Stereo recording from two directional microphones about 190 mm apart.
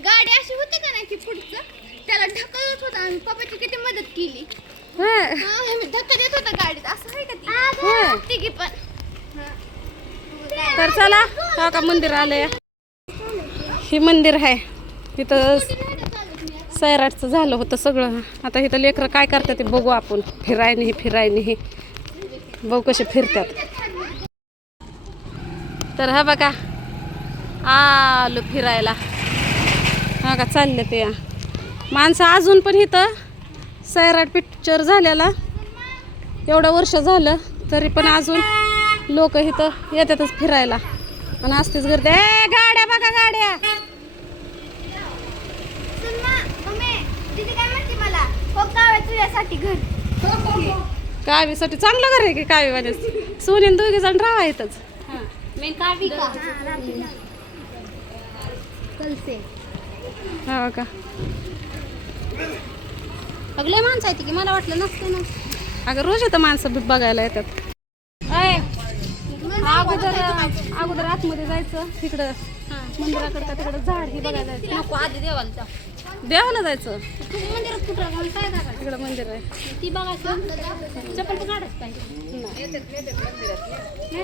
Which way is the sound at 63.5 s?
30° right (ahead or behind).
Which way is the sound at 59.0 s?
50° right (ahead or behind).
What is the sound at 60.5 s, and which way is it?
Speech, 10° left (ahead or behind).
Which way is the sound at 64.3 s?
15° right (ahead or behind).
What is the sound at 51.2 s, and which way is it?
A woman's voice, centre (ahead or behind).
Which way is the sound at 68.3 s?
Centre (ahead or behind).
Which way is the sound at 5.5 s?
30° right (ahead or behind).